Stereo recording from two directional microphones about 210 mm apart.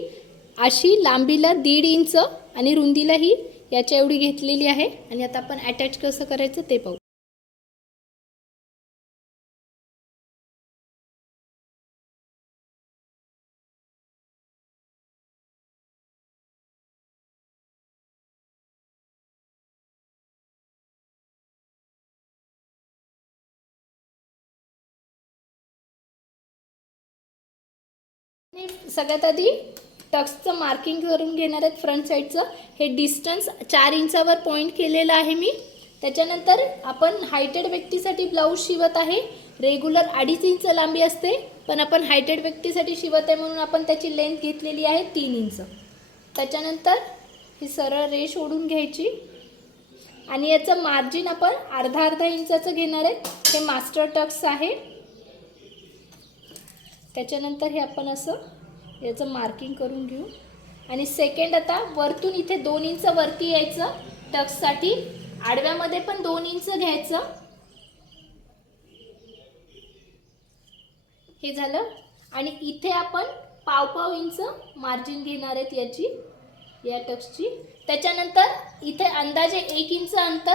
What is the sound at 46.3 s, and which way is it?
A woman's voice, 20° left (ahead or behind).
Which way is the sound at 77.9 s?
25° left (ahead or behind).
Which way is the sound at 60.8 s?
25° left (ahead or behind).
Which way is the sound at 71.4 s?
25° left (ahead or behind).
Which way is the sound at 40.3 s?
25° left (ahead or behind).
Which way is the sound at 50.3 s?
30° left (ahead or behind).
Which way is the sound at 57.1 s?
25° left (ahead or behind).